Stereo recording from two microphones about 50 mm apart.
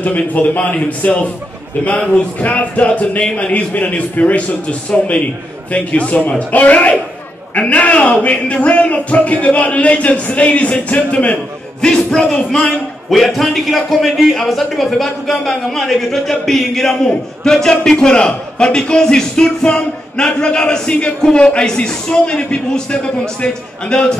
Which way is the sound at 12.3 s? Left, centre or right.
Centre.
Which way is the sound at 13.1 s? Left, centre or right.
Centre.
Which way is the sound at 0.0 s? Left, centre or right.
Left.